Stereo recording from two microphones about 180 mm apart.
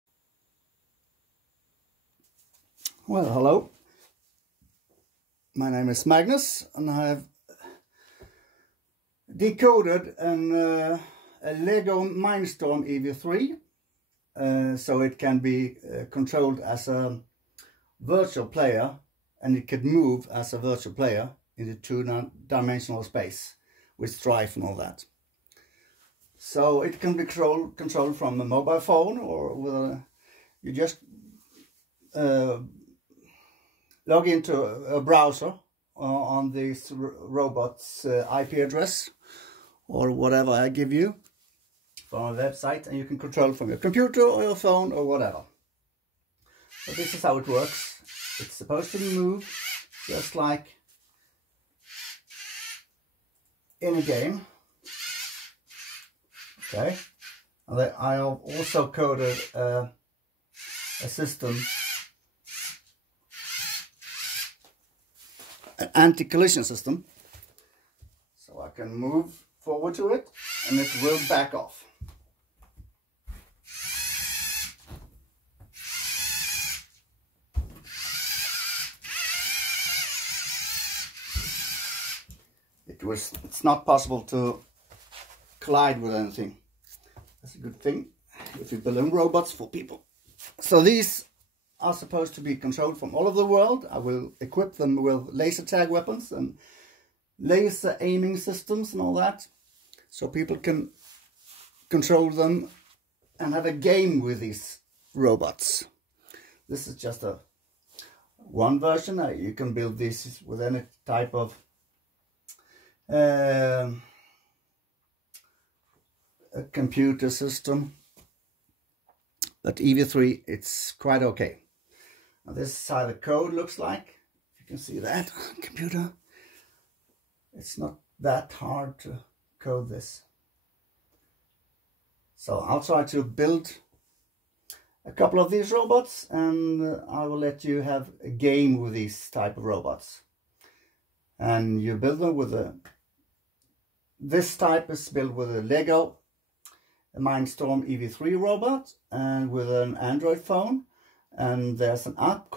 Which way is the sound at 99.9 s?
60° right (ahead or behind).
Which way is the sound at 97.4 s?
50° right (ahead or behind).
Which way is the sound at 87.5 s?
25° right (ahead or behind).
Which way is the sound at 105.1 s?
60° right (ahead or behind).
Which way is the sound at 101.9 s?
60° right (ahead or behind).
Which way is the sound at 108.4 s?
45° right (ahead or behind).